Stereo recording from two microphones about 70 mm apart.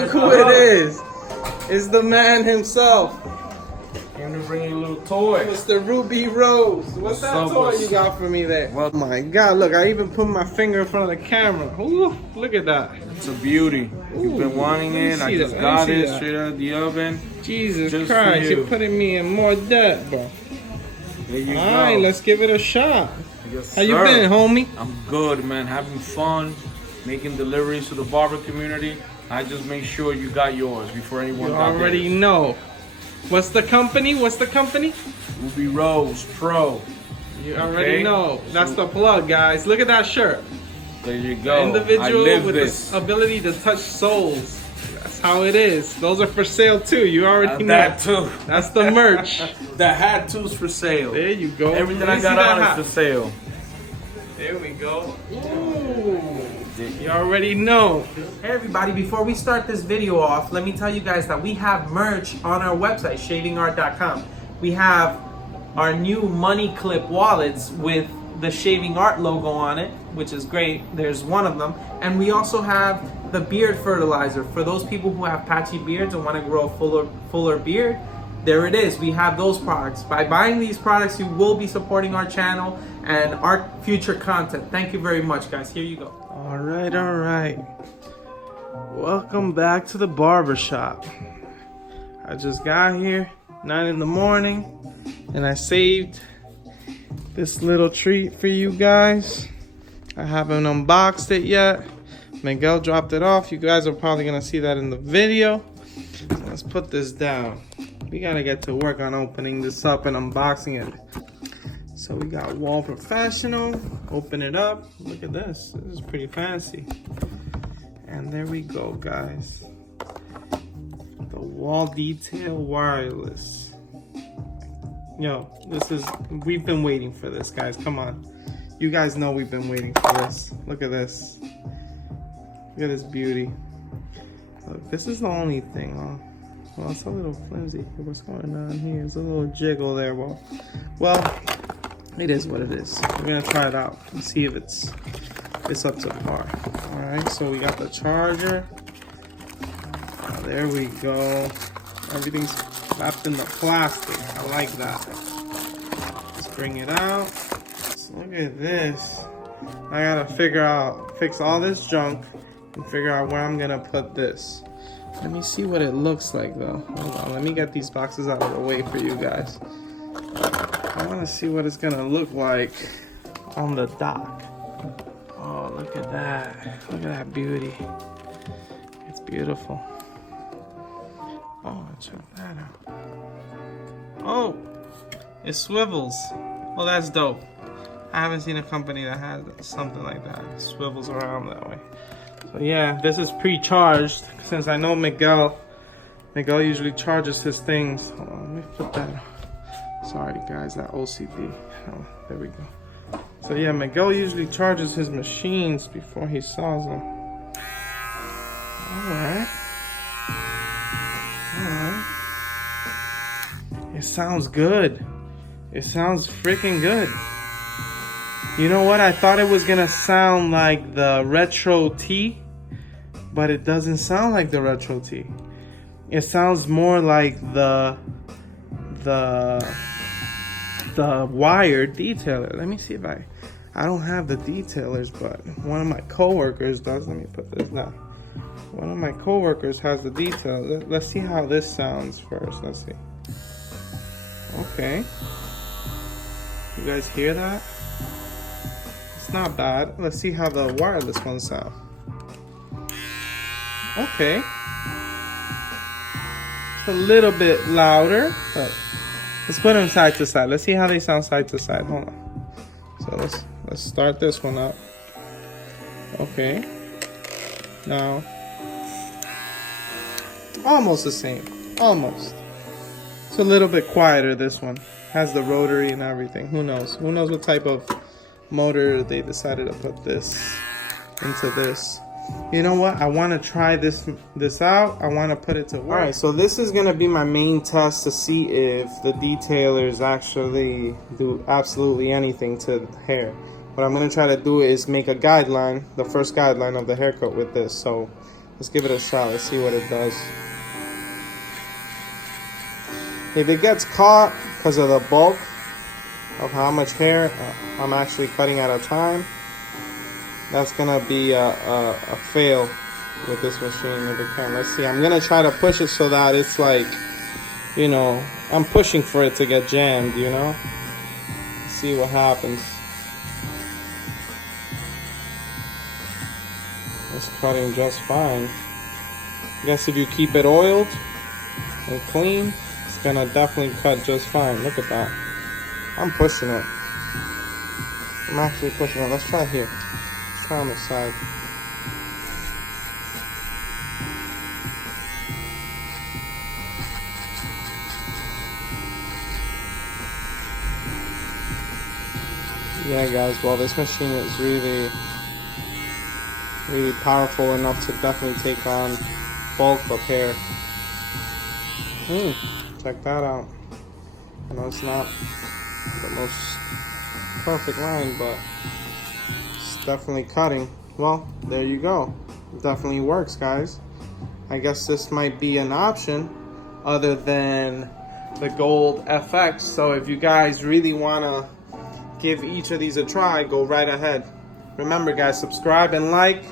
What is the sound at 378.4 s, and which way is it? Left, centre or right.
Speech, left.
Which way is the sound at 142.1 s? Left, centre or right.
Left.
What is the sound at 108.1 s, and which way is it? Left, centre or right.
Speech, left.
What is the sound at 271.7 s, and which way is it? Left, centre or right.
Speech, left.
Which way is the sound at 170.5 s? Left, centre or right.
Left.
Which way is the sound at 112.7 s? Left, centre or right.
Left.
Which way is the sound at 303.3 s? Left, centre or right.
Left.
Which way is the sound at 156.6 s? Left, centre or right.
Left.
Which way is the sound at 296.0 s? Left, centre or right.
Left.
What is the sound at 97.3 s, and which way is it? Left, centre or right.
Speech, centre.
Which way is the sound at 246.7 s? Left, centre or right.
Left.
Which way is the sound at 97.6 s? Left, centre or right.
Left.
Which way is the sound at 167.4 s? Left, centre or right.
Left.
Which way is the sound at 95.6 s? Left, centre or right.
Centre.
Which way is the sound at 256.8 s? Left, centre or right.
Left.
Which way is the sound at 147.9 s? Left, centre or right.
Left.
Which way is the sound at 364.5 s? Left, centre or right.
Left.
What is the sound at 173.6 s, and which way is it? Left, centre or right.
Speech, left.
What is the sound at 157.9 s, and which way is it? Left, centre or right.
Speech, left.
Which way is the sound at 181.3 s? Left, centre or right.
Centre.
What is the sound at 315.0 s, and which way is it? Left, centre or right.
Speech, left.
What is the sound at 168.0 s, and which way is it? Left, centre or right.
Speech, left.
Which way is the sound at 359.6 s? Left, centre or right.
Left.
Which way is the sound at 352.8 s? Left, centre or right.
Left.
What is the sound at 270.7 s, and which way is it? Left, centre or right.
Speech, left.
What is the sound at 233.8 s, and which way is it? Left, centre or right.
Speech, left.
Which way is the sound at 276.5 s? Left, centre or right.
Left.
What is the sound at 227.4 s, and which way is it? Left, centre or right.
Speech, left.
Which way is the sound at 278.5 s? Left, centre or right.
Left.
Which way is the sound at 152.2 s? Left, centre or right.
Left.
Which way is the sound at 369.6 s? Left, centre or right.
Left.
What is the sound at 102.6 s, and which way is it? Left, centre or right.
A man's voice, centre.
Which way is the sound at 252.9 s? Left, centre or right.
Centre.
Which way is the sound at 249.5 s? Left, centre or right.
Left.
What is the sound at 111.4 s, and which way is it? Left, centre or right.
Music, left.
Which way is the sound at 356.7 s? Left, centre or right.
Left.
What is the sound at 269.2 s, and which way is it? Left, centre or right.
Electric shaver, left.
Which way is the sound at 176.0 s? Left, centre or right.
Left.